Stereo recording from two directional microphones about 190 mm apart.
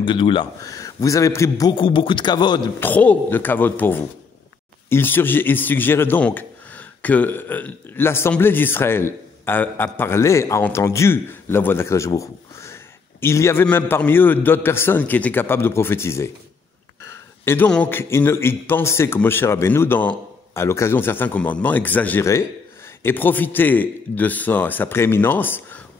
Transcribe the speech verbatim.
Gedoula. Vous avez pris beaucoup, beaucoup de kavod, trop de kavod pour vous. Il, il suggérait donc que euh, l'Assemblée d'Israël a, a parlé, a entendu la voix d'Akadosh Baruch Hu. Il y avait même parmi eux d'autres personnes qui étaient capables de prophétiser. Et donc, ils, ne, ils pensaient que Moshe Rabbeinu, dans, à l'occasion de certains commandements, exagérait et profitait de sa, sa prééminence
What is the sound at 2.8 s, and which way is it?
A man's voice, 10° left (ahead or behind).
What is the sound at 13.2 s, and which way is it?
A man's voice, 15° left (ahead or behind).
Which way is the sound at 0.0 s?
25° left (ahead or behind).